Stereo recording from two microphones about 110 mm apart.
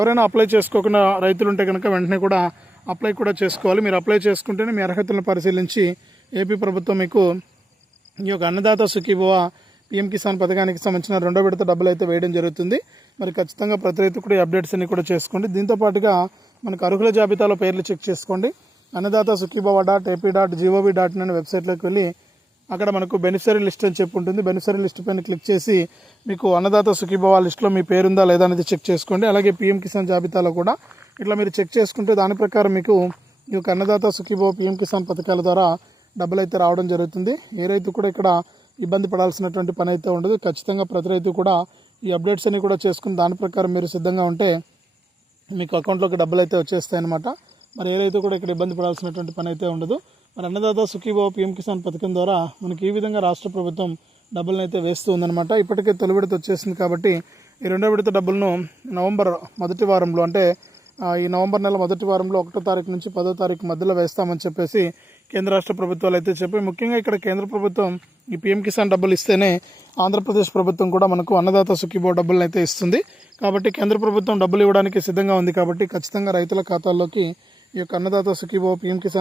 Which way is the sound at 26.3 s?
Centre (ahead or behind).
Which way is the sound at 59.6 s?
30° right (ahead or behind).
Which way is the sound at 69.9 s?
30° left (ahead or behind).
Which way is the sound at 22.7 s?
20° right (ahead or behind).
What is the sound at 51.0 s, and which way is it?
Speech, 65° right (ahead or behind).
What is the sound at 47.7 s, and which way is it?
Speech, 50° right (ahead or behind).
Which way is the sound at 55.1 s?
45° right (ahead or behind).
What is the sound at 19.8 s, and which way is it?
Speech, 30° right (ahead or behind).